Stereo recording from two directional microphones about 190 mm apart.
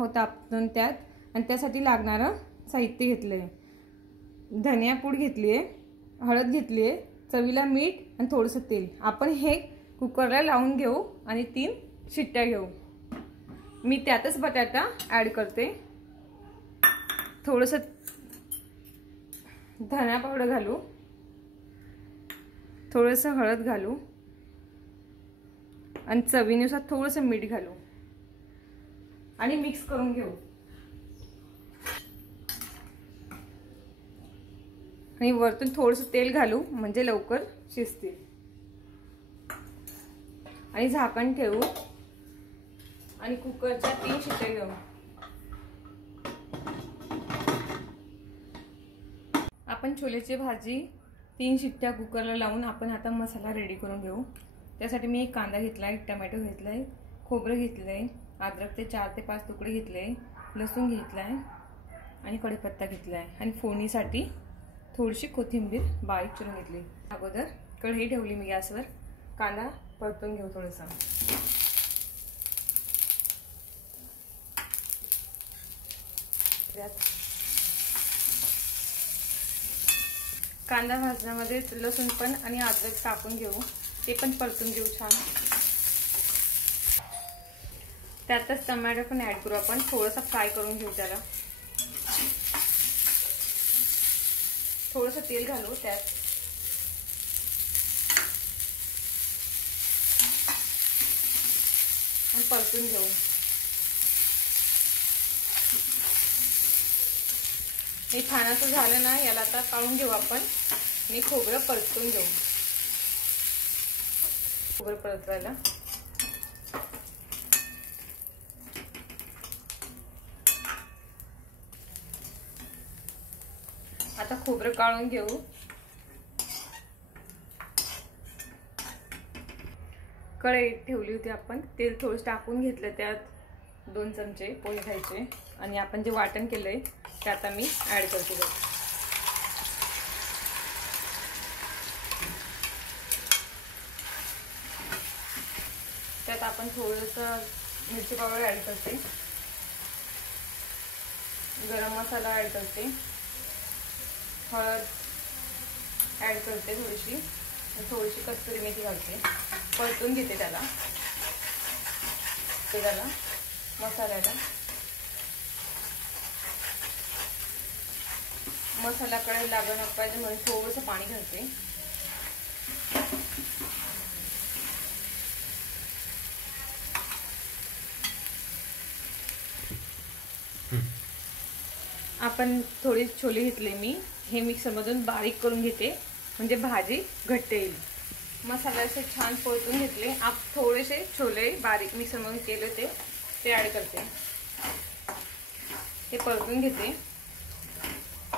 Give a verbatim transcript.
होता आपण त्यात आणि त्यासाठी लागणारं साहित्य घेतलं आहे। धनिया पूड घेतली आहे, हळद घेतली आहे, चवीला मीठ आणि थोडंसं तेल। आपण हे कुकरला लावून घेऊ आणि तीन शिट्ट्या घेऊ। मी त्यातच बटाटा ॲड करते, थोडंसं धनिया पावडर घालू, थोडंसं हळद घालू आणि चवीनुसार थोडंसं मीठ घालू आणि मिक्स करून घेऊ। आणि वरतून थोडंसं तेल घालू म्हणजे लवकर शिजतील आणि झाकण ठेवू आणि कुकरच्या तीन शिट्ट्या घेऊ। आपण छोलेची भाजी तीन शिट्ट्या कुकरला लावून आपण आता मसाला रेडी करून घेऊ। त्यासाठी मी एक कांदा घेतलाय, टोमॅटो घेतलाय, खोबरं घेतलंय, अद्रकचे चार ते पाच तुकडे घेतले, लसूण घेतलाय आणि कढीपत्ता घेतलाय आणि फोडणीसाठी थोडीशी कोथिंबीर बारीक चिरून घेतली। अगोदर कढई ठेवली मी गॅसवर, कांदा परतून घेऊ थोडासा। कांदा भाजण्यामध्ये लसूण पण आणि अद्रक टाकून घेऊ, ते पण परतून घेऊ छान। त्यातच टोमॅटो पण ऍड करू आपण, थोडासा फ्राय करून घेऊ त्याला। थोडंसं तेल घालू त्यात, आणि परतून घेऊ। हे खाण्याचं झालं ना, याला आता काढून घेऊ आपण आणि खोबरं परतून घेऊ। खोबरं परतवायला आता खोबरं काढून घेऊ। कढई ठेवली होती आपण, तेल थोडं टाकून घेतलं, त्यात दोन चमचे पोहे घ्यायचे आणि आपण जे वाटण केलंय ते आता मी ऍड करते। त्यात आपण थोडंसं मिरची पावडर ऍड करते, गरम मसाला ऍड करते, हळद ऍड करते थोडीशी, थोडीशी कस्तुरी मेथी घालते, परतून घेते त्याला त्याला मसाल्याला। मसाल्याकडे लागण पाहिजे म्हणून थोडंसं पाणी घालते। आपण थोडी छोले घेतले मी, हे मिक्सरमधून बारीक करून घेते म्हणजे भाजी घट्ट येईल। मसाल्याचे छान परतून घेतले, आप थोडेसे छोले बारीक मिक्सरमधून केले ते ते ऍड करते, ते परतून घेते।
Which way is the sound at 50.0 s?
40° left (ahead or behind).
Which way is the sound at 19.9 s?
15° left (ahead or behind).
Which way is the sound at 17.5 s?
Centre (ahead or behind).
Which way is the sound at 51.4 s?
30° left (ahead or behind).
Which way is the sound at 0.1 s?
20° right (ahead or behind).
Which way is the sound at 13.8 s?
5° left (ahead or behind).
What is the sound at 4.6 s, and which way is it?
A woman's voice, 35° right (ahead or behind).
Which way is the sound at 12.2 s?
5° left (ahead or behind).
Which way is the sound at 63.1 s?
35° left (ahead or behind).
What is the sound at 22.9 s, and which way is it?
A woman's voice, centre (ahead or behind).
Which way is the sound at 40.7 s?
10° left (ahead or behind).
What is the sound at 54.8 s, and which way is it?
A woman's voice, 45° left (ahead or behind).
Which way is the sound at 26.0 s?
10° right (ahead or behind).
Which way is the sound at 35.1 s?
5° left (ahead or behind).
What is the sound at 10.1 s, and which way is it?
A woman's voice, 10° right (ahead or behind).